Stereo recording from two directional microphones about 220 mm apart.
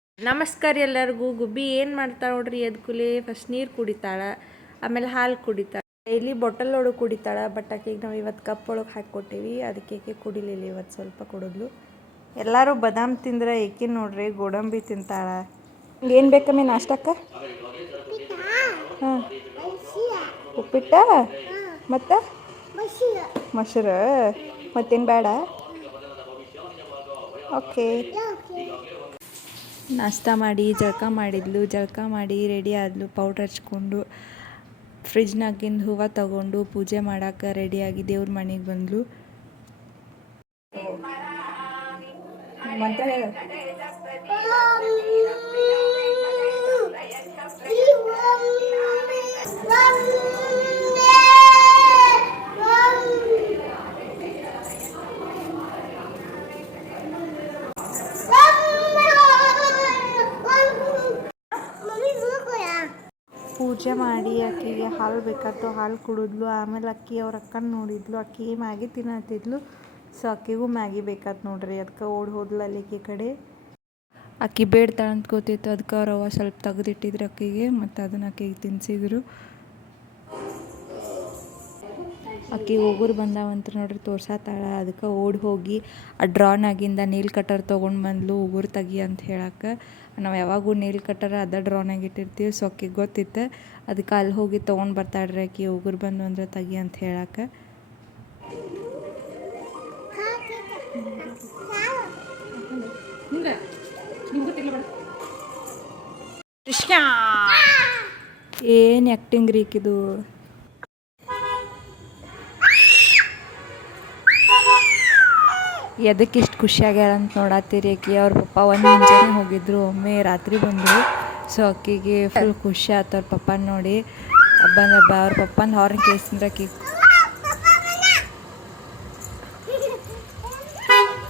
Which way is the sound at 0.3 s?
5° right (ahead or behind).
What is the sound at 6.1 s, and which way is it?
Speech, 10° left (ahead or behind).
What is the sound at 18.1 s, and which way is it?
Babbling, 15° right (ahead or behind).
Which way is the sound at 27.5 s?
Centre (ahead or behind).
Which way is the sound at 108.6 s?
40° left (ahead or behind).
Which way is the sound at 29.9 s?
40° left (ahead or behind).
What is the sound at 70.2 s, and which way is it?
A woman's voice, 15° left (ahead or behind).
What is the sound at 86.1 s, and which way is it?
A woman's voice, 45° left (ahead or behind).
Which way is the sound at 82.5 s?
30° left (ahead or behind).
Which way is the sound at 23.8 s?
35° left (ahead or behind).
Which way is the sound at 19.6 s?
15° right (ahead or behind).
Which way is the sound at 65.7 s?
20° left (ahead or behind).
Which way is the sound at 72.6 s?
20° left (ahead or behind).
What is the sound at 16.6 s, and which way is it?
A woman's voice, 25° right (ahead or behind).